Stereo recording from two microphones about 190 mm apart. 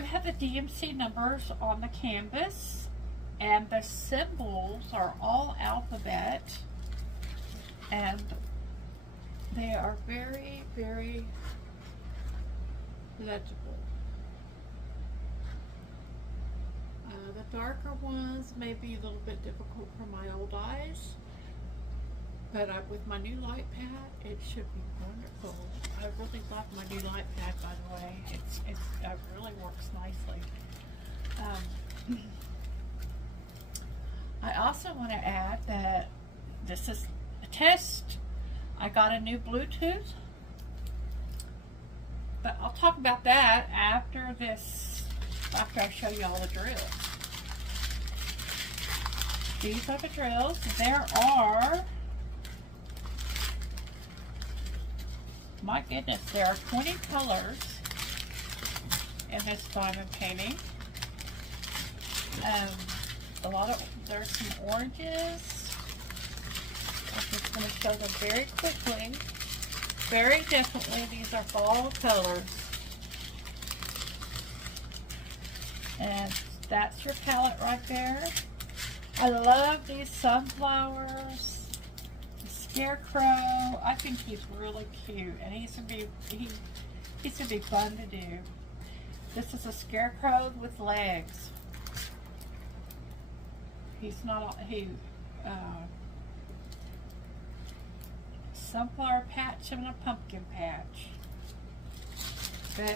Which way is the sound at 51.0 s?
Centre (ahead or behind).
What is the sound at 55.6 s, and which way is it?
Speech, 30° right (ahead or behind).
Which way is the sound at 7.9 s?
35° right (ahead or behind).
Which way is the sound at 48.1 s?
5° right (ahead or behind).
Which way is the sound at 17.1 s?
50° right (ahead or behind).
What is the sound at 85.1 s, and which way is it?
A woman's voice, 40° right (ahead or behind).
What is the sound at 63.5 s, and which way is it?
Speech, 35° right (ahead or behind).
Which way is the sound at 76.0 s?
40° right (ahead or behind).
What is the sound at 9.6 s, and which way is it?
Speech, 45° right (ahead or behind).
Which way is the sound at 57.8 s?
Centre (ahead or behind).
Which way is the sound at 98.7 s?
40° right (ahead or behind).